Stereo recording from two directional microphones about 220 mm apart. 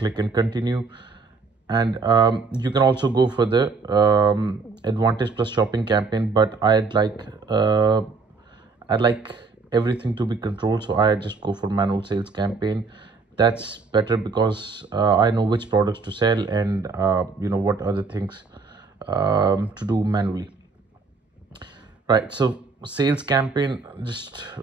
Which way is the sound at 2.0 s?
20° right (ahead or behind).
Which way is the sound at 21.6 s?
20° right (ahead or behind).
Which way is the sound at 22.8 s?
20° right (ahead or behind).